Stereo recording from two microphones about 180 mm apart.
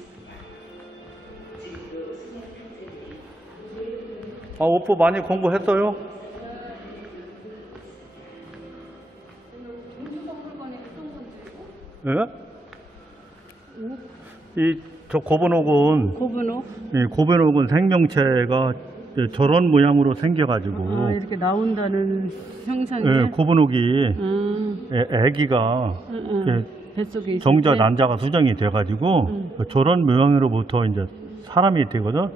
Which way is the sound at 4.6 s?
15° right (ahead or behind).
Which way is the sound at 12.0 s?
10° right (ahead or behind).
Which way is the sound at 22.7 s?
35° right (ahead or behind).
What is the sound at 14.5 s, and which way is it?
A man's voice, 10° right (ahead or behind).